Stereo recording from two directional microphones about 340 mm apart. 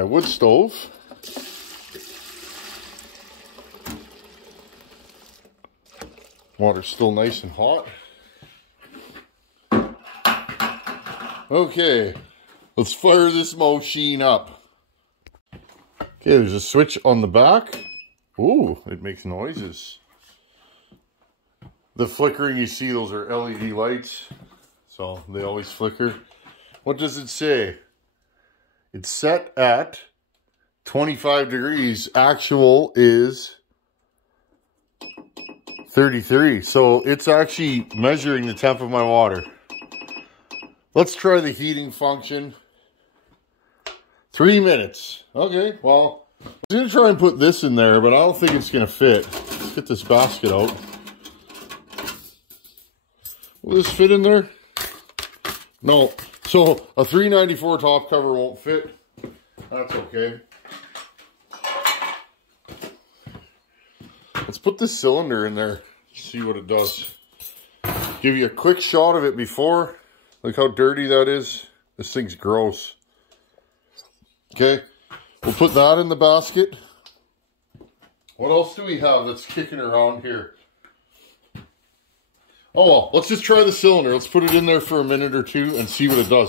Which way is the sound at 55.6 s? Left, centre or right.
Centre.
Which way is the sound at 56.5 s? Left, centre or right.
Centre.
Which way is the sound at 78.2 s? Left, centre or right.
Left.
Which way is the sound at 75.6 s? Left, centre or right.
Centre.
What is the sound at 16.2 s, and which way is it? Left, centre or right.
Speech, right.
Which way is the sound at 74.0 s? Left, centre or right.
Centre.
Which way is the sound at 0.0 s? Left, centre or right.
Left.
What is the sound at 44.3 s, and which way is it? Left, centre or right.
Speech, centre.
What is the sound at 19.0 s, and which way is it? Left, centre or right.
Speech, centre.